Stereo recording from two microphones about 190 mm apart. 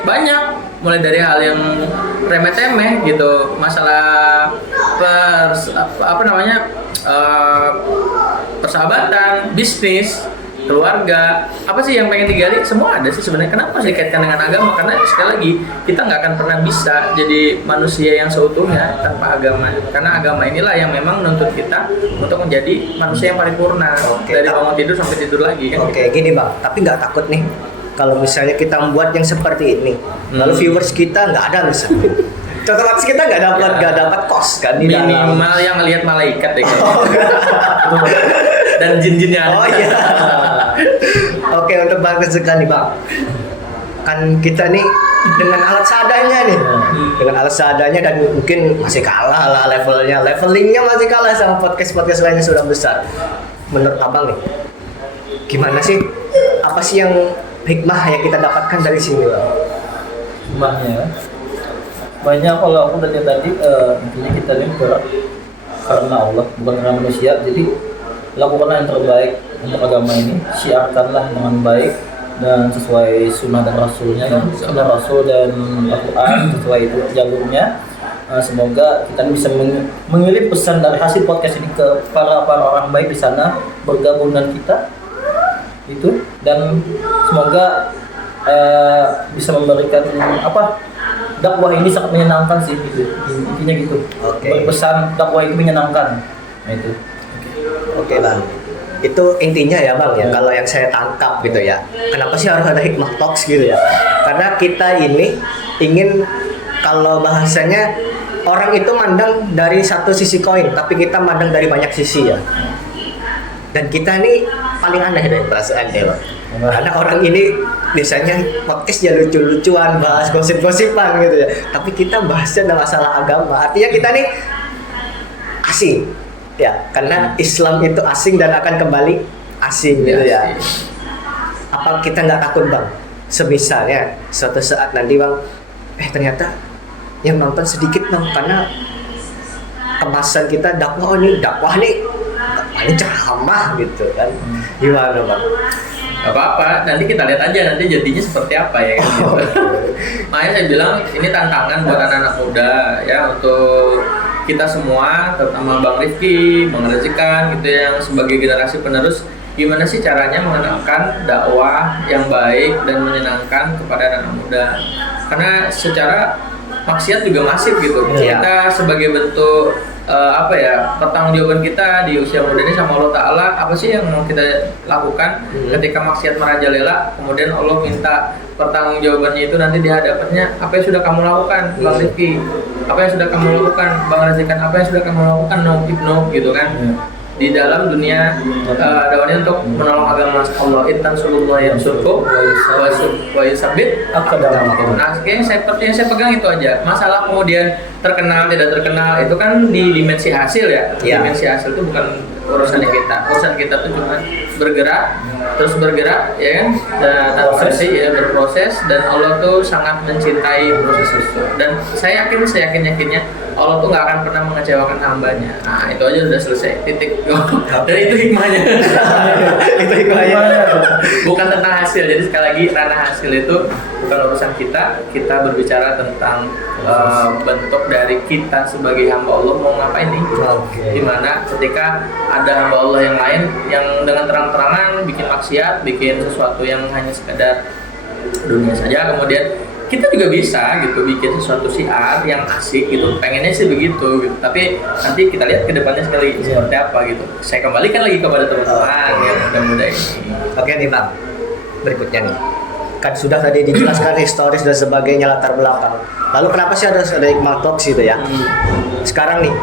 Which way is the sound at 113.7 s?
50° left (ahead or behind).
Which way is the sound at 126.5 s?
45° left (ahead or behind).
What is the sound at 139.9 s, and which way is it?
Speech, 45° left (ahead or behind).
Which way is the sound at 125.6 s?
45° left (ahead or behind).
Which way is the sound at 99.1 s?
45° left (ahead or behind).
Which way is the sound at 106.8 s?
45° left (ahead or behind).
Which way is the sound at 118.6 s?
50° left (ahead or behind).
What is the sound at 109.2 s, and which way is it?
Speech, 50° left (ahead or behind).